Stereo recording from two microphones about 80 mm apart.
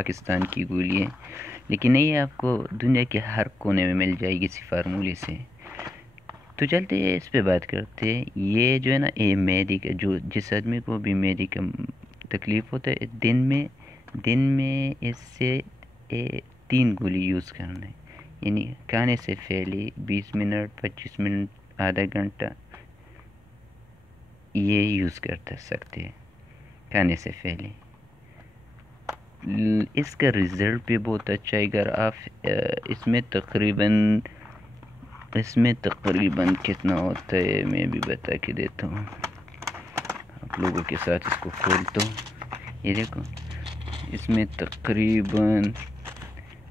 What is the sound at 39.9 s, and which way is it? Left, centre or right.
Typing, right.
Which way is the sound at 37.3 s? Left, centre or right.
Right.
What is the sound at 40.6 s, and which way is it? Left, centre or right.
Speech, right.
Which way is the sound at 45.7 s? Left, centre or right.
Right.